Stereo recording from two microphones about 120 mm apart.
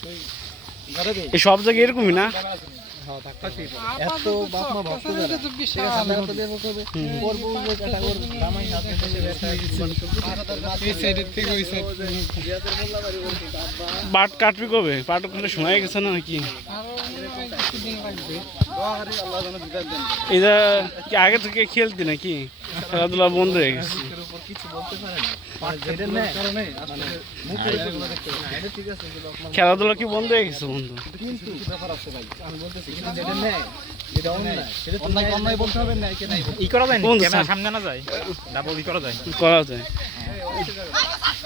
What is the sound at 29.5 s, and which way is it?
Speech, 15° left (ahead or behind).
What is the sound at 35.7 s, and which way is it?
Speech, 25° right (ahead or behind).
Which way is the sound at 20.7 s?
35° left (ahead or behind).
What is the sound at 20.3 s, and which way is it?
Speech, 30° left (ahead or behind).